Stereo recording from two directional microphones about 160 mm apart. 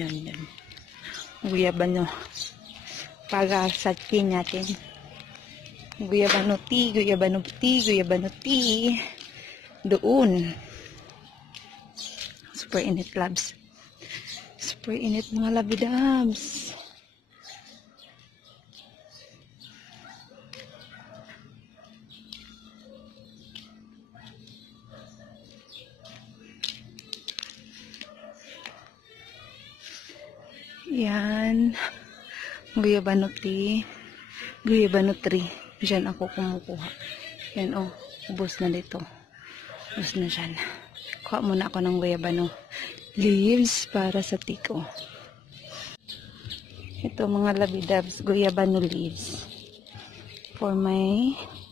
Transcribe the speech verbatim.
Yan, yan. Guyabano. Para sa tea natin. Guyabano tea, guyabano tea, guyabano tea. Doon. Super init, labs. Super init, mga labidabs. Yan. Guyabano tea. Guyabano tree. Diyan ako kumukuha. Yan oh. Ubos na dito. Ubos na dyan. Kuha muna ako ng guyabano leaves para sa tea ko. Ito mga labidabs. Guyabano leaves. For my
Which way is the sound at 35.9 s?
Centre (ahead or behind).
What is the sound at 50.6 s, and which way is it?
Speech, centre (ahead or behind).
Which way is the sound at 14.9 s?
20° right (ahead or behind).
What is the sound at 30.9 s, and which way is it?
Mantra, 10° right (ahead or behind).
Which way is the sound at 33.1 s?
10° right (ahead or behind).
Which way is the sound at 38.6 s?
20° right (ahead or behind).